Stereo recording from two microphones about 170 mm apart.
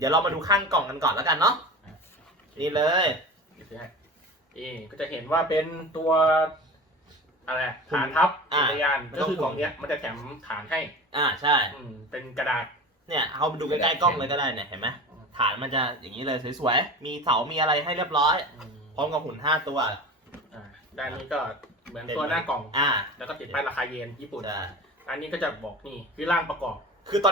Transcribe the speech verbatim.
เดี๋ยวเรามาดูข้างกล่องกันก่อนแล้วกันเนาะนี่เลยนี่ก็จะเห็นว่าเป็นตัวอะไรฐานทัพจักรยานก็คือกล่องเนี้ยมันจะแถมฐานให้อ่าใช่เป็นกระดาษเนี่ยเอาไปดูใกล้ๆกล้องเลยก็ได้เนี่ยเห็นไหมฐานมันจะอย่างนี้เลยสวยๆมีเสามีอะไรให้เรียบร้อยพร้อมกับหุ่นห้าตัวอ่าด้านนี้ก็เหมือนตัวหน้ากล่องอ่าแล้วก็ติดป้ายราคาเยนญี่ปุ่นอันนี้ก็จะบอกนี่คือร่างประกอบคือตอน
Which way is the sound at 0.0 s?
20° right (ahead or behind).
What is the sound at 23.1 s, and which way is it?
Speech, 10° left (ahead or behind).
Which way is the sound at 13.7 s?
25° right (ahead or behind).